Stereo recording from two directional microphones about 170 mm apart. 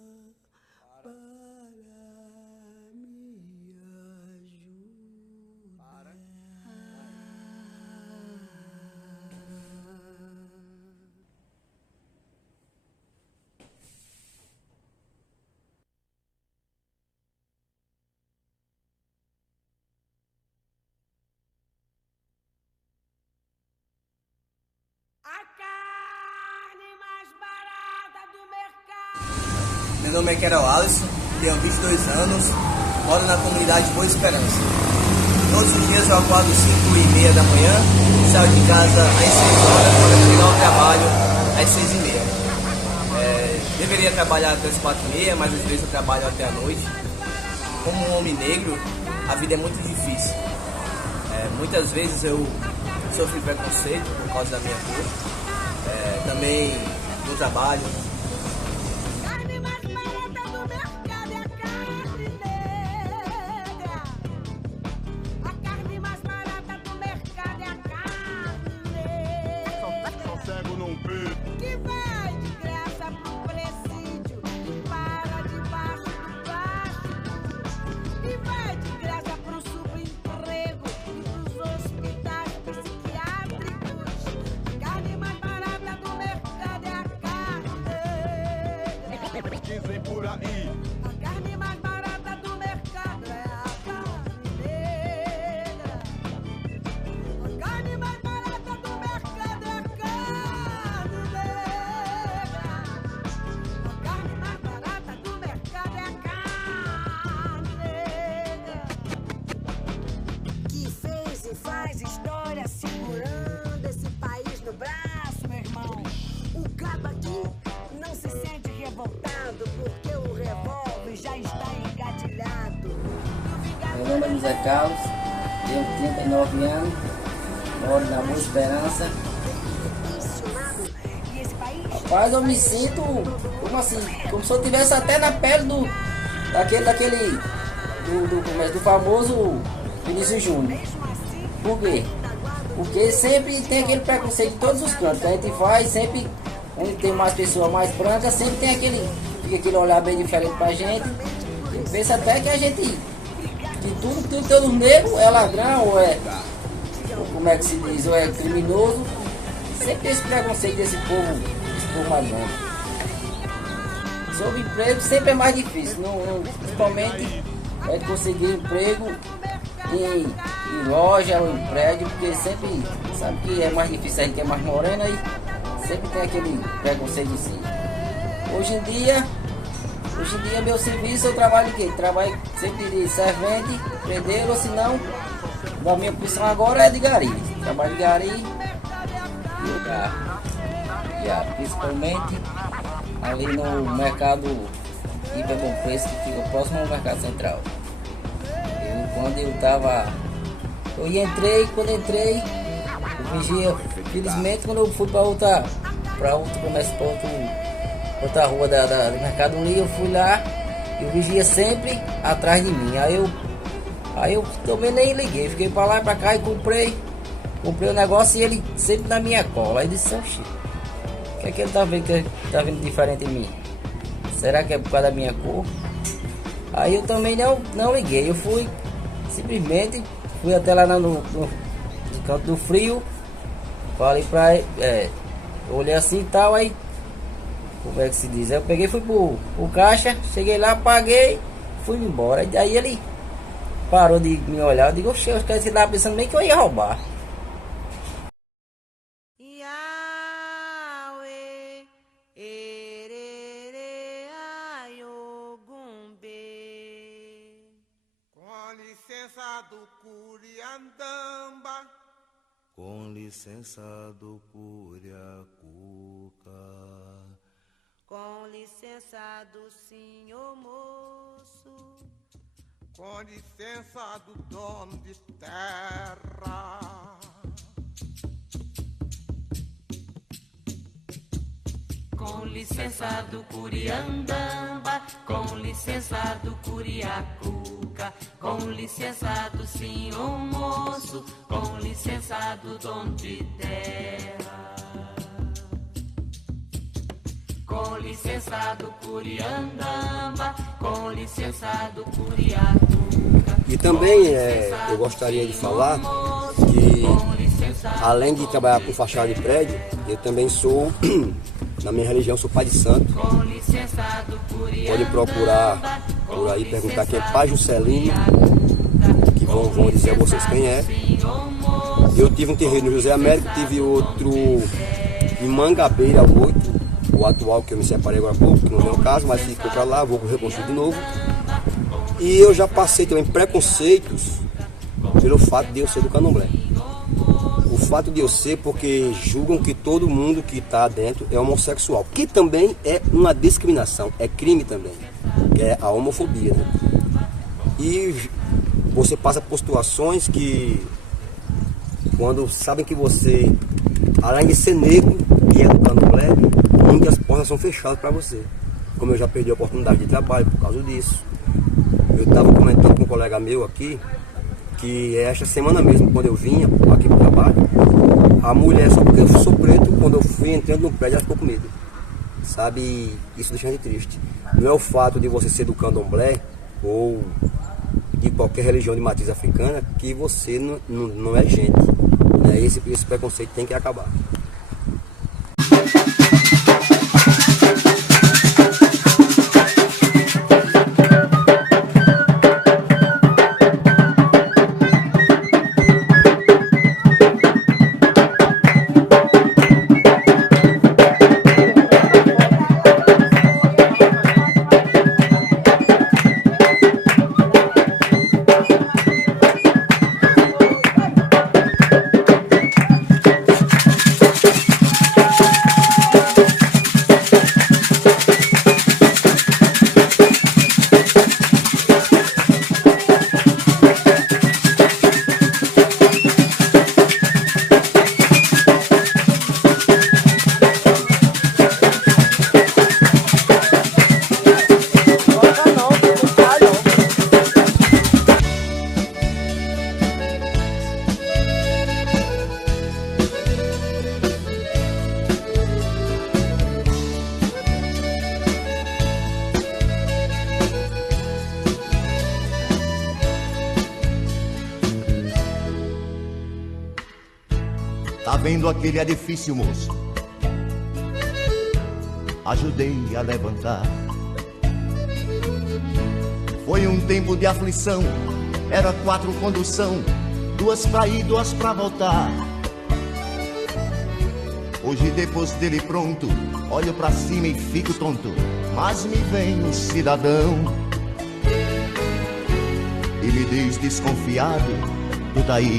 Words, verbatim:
para, para me ajudar. Para. A carne mais barata do mercado. Meu nome é Carol Alisson, tenho vinte e dois anos, moro na comunidade Boa Esperança. Todos os dias eu acordo cinco e meia da manhã, saio de casa às seis horas para chegar ao trabalho às seis e meia. É, deveria trabalhar até as quatro e meia, mas às vezes eu trabalho até a noite. Como um homem negro, a vida é muito difícil. É, muitas vezes eu sofri preconceito por causa da minha cor, é, também no trabalho. Carne mais barata do mercado é a carne negra. A carne mais barata do mercado é a carne negra. Só cego não vê. Que vai de graça pro presídio e para debaixo do plástico. E vai de graça pro subemprego e pros hospitais psiquiátricos. A carne mais barata do mercado é a carne negra. Dizem por aí. A carne mais barata do mercado é a carne negra. A carne mais barata do mercado é a carne negra. A carne mais barata do mercado é a carne negra. Que fez e faz história segurando esse país no braço, meu irmão. O cabo aqui não se sente revoltado porque o revólver já está engatilhado. Meu nome é José Carlos, tenho trinta e nove anos, moro na Boa Esperança. E esse país? Rapaz, eu me sinto como assim, como se eu estivesse até na pele do daquele, daquele do, do, do famoso Vinícius Júnior. Por quê? Porque sempre tem aquele preconceito de todos os cantos que a gente vai, sempre onde tem mais pessoas mais brancas, sempre tem aquele, fica aquele olhar bem diferente pra gente. Eu penso até que a gente, que tudo, tudo, todo negro é ladrão, ou é, ou como é que se diz, ou é criminoso. Sempre tem esse preconceito desse povo, desse povo mais branco. Sobre emprego sempre é mais difícil, não, não, principalmente é conseguir emprego em, em loja ou em prédio, porque sempre sabe que é mais difícil, a gente é mais morena e sempre tem aquele preconceito sim. Hoje em dia, hoje em dia meu serviço eu trabalho em quê? Trabalho sempre de servente, pedreiro, ou se não, a minha profissão agora é de gari. Trabalho de gari e o carro. E, principalmente ali no mercado Hiper Bom Preço, que fica próximo ao Mercado Central. Eu, quando eu tava, eu entrei, quando entrei, eu vigia, felizmente quando eu fui para outra, para outro comércio, para outro, outra rua da, da, do Mercado Livre, eu fui lá, eu vigia sempre atrás de mim. Aí eu, aí eu também nem liguei, fiquei para lá e para cá e comprei, comprei o negócio e ele sempre na minha cola. Aí disse, oxi, o que é que ele tá vendo, que tá vendo diferente em mim? Será que é por causa da minha cor? Aí eu também não, não liguei, eu fui, simplesmente, fui até lá no, no, no canto do frio, falei pra ele, é, olhei assim e tal, aí, como é que se diz? Aí eu peguei, fui pro, pro caixa, cheguei lá, paguei, fui embora. E aí ele parou de me olhar, eu digo, oxe, eu esqueci de dar pensando bem que eu ia roubar. Yahweh, erere ayogumbe. Com a licença do Curiandamba, com licença do Curiacuca, com licença do senhor moço, com licença do dono de terra. Com licença do Curiandamba, com licença do Curiacuca, com licença do senhor moço, com licença do dono de terra. Com licença do Curiandamba, com licença do Curiacuca. E também é, eu gostaria de falar que, além de trabalhar com fachada de prédio, eu também sou, na minha religião, sou pai de santo. Pode procurar por aí, perguntar quem é Pai Juscelino, que vão, vão dizer a vocês quem é. Eu tive um terreiro no José Américo, tive outro em Mangabeira oito, o atual que eu me separei agora há pouco, que não vem ao caso, mas ficou para lá, vou reconstruir de novo. E eu já passei também preconceitos pelo fato de eu ser do Candomblé. O fato de eu ser porque julgam que todo mundo que está dentro é homossexual, que também é uma discriminação, é crime também, que é a homofobia, né? E você passa por situações que, quando sabem que você, além de ser negro e é do Candomblé, muitas portas são fechadas para você. Como eu já perdi a oportunidade de trabalho por causa disso. Eu estava comentando com um colega meu aqui, que esta semana mesmo, quando eu vinha aqui para o trabalho, a mulher, só porque eu sou preto, quando eu fui entrando no prédio, ela ficou com medo. Sabe, isso deixa a gente triste. Não é o fato de você ser do Candomblé ou de qualquer religião de matriz africana que você não, não, não é gente, né? Esse, esse preconceito tem que acabar. Tá vendo aquele edifício, moço? Ajudei a levantar. Foi um tempo de aflição, era quatro condução, duas pra ir, duas pra voltar. Hoje, depois dele pronto, olho pra cima e fico tonto, mas me vem um cidadão e me diz desconfiado: tu tá aí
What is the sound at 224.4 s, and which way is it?
Speech, 10° right (ahead or behind).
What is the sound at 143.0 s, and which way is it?
A woman's voice, 25° right (ahead or behind).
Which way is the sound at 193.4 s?
Centre (ahead or behind).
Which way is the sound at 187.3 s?
Centre (ahead or behind).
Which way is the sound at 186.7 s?
25° right (ahead or behind).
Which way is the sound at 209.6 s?
Centre (ahead or behind).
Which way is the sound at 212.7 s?
Centre (ahead or behind).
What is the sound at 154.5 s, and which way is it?
A woman's voice, 25° right (ahead or behind).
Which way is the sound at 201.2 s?
Centre (ahead or behind).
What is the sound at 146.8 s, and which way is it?
Speech, centre (ahead or behind).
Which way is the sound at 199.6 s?
20° right (ahead or behind).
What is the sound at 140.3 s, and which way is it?
Speech, centre (ahead or behind).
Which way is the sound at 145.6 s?
25° right (ahead or behind).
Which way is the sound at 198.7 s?
Centre (ahead or behind).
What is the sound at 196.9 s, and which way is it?
Speech, 20° right (ahead or behind).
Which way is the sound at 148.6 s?
25° right (ahead or behind).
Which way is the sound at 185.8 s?
Centre (ahead or behind).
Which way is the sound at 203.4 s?
20° right (ahead or behind).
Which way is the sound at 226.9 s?
15° right (ahead or behind).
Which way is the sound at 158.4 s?
Centre (ahead or behind).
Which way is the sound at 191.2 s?
Centre (ahead or behind).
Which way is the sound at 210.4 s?
Centre (ahead or behind).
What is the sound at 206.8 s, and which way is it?
Music, centre (ahead or behind).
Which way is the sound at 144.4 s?
Centre (ahead or behind).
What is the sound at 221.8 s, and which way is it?
Speech, 10° right (ahead or behind).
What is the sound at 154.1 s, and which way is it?
Speech, centre (ahead or behind).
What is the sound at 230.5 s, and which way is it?
Speech, 15° right (ahead or behind).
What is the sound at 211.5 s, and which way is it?
Speech, 15° right (ahead or behind).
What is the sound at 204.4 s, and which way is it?
Speech, 20° right (ahead or behind).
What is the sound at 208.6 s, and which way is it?
Speech, 20° right (ahead or behind).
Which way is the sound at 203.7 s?
Centre (ahead or behind).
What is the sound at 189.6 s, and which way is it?
Music, centre (ahead or behind).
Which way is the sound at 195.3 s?
Centre (ahead or behind).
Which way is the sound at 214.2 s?
15° right (ahead or behind).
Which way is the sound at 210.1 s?
15° right (ahead or behind).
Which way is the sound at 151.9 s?
25° right (ahead or behind).